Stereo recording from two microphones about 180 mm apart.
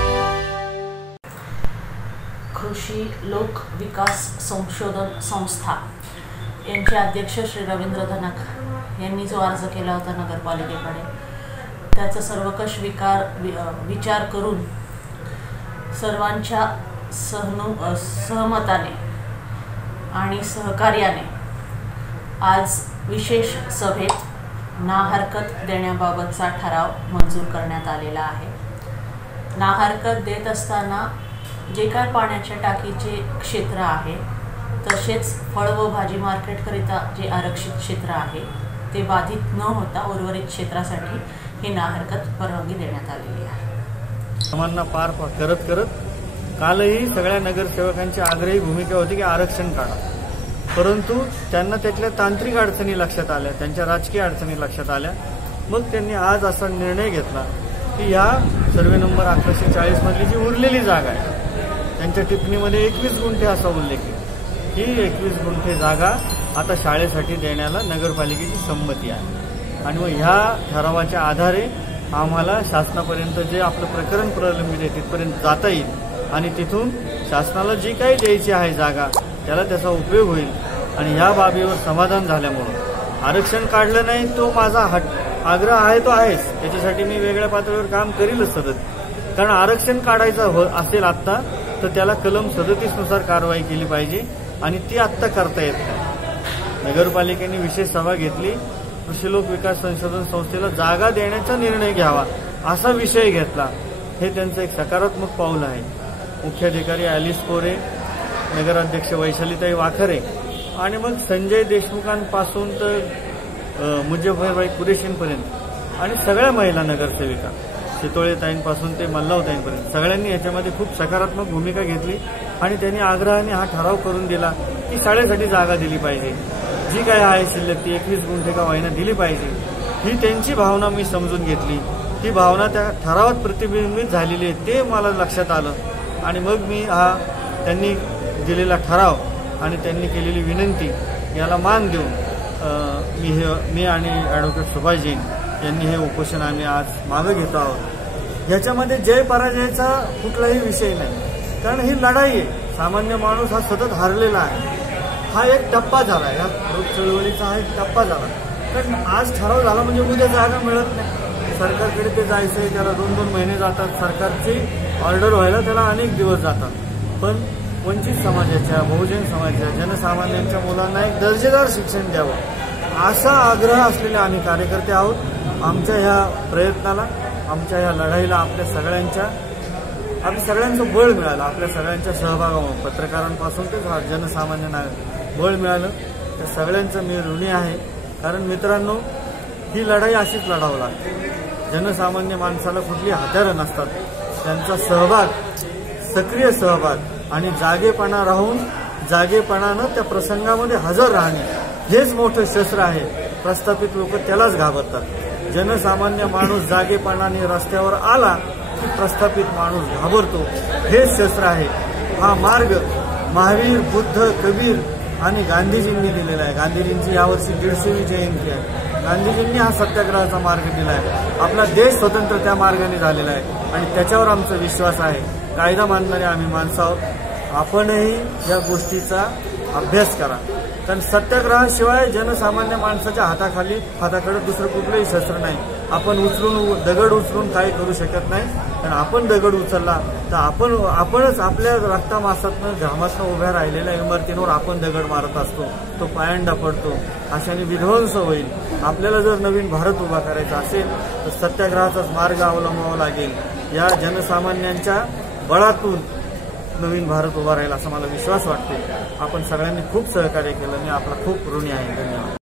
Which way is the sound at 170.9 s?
20° right (ahead or behind).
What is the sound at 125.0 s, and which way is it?
Speech, 10° left (ahead or behind).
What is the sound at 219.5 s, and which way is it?
Speech, 15° right (ahead or behind).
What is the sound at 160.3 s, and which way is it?
A man's voice, 15° right (ahead or behind).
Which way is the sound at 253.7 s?
15° right (ahead or behind).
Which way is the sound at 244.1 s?
15° right (ahead or behind).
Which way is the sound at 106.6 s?
10° left (ahead or behind).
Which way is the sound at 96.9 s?
10° left (ahead or behind).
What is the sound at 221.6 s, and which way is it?
Speech, 15° right (ahead or behind).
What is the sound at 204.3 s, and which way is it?
Speech, 15° right (ahead or behind).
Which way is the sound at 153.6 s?
20° right (ahead or behind).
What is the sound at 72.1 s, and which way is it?
A man's voice, 10° left (ahead or behind).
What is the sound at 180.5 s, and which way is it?
Speech, 15° right (ahead or behind).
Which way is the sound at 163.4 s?
10° right (ahead or behind).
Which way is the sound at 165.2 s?
10° right (ahead or behind).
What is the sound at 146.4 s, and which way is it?
A man's voice, 10° right (ahead or behind).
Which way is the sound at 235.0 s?
15° right (ahead or behind).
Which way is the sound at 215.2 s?
15° right (ahead or behind).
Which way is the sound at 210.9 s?
15° right (ahead or behind).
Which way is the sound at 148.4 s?
15° right (ahead or behind).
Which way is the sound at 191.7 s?
10° right (ahead or behind).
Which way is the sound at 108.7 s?
10° left (ahead or behind).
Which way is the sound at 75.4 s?
5° left (ahead or behind).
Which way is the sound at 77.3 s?
5° left (ahead or behind).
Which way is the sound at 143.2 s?
10° left (ahead or behind).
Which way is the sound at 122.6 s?
10° left (ahead or behind).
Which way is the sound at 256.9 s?
15° right (ahead or behind).